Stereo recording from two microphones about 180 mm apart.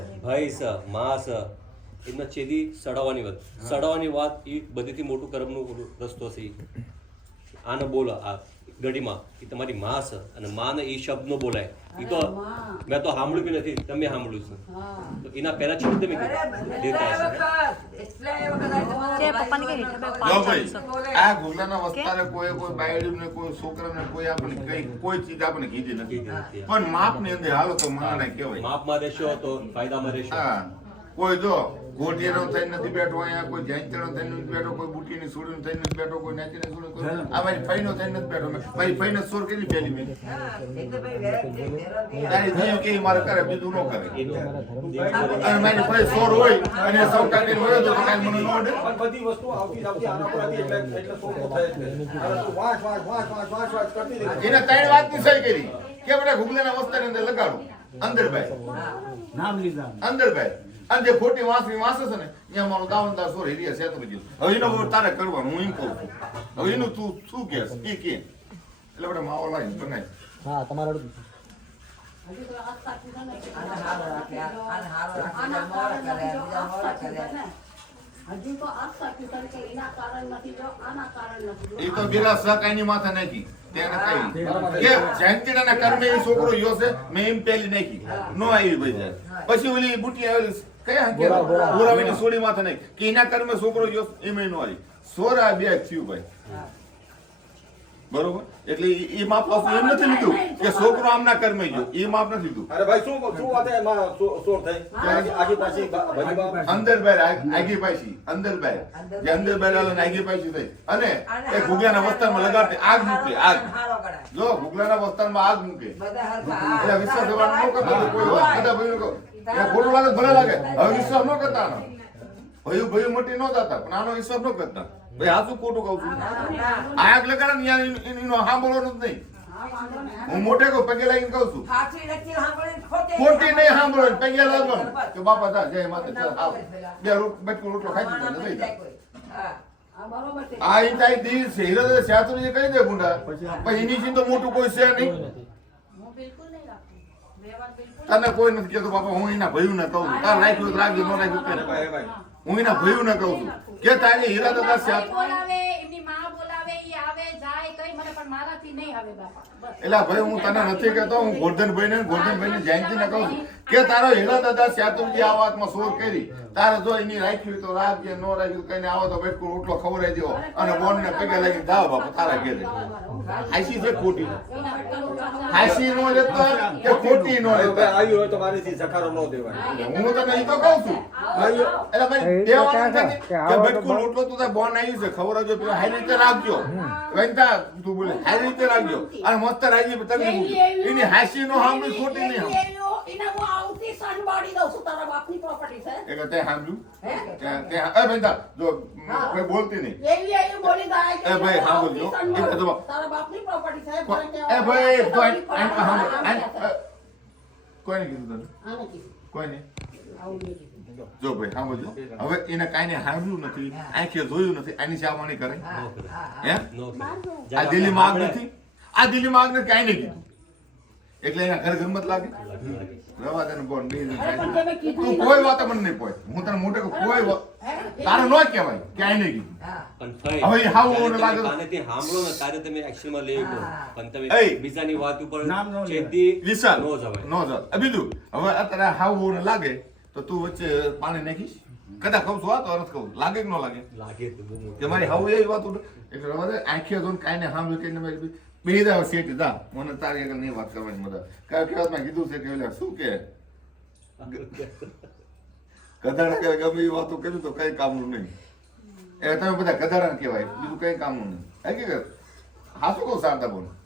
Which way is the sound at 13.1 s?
40° right (ahead or behind).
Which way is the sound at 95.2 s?
5° right (ahead or behind).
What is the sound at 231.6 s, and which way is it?
A man's voice, 40° right (ahead or behind).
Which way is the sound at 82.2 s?
Centre (ahead or behind).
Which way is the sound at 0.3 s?
40° right (ahead or behind).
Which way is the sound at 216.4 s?
5° right (ahead or behind).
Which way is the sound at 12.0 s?
5° right (ahead or behind).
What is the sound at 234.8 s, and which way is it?
A man's voice, 5° right (ahead or behind).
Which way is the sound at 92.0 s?
5° right (ahead or behind).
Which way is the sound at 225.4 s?
5° right (ahead or behind).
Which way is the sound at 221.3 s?
Centre (ahead or behind).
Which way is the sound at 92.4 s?
30° right (ahead or behind).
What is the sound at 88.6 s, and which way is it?
A man's voice, 30° right (ahead or behind).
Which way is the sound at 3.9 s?
35° right (ahead or behind).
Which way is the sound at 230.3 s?
5° right (ahead or behind).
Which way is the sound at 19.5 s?
Centre (ahead or behind).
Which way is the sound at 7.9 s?
40° right (ahead or behind).